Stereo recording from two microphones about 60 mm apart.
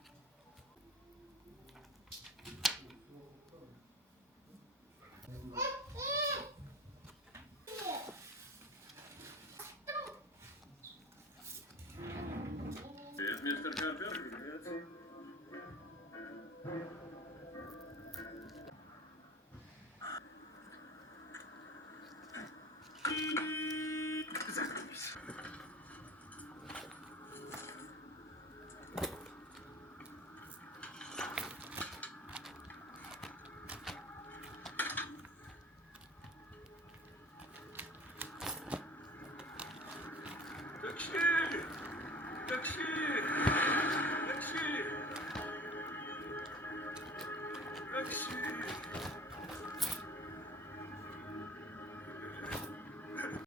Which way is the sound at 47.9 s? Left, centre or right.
Left.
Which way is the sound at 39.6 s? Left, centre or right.
Centre.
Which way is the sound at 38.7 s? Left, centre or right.
Right.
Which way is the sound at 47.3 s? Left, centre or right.
Left.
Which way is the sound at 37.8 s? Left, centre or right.
Right.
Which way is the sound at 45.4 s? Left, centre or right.
Left.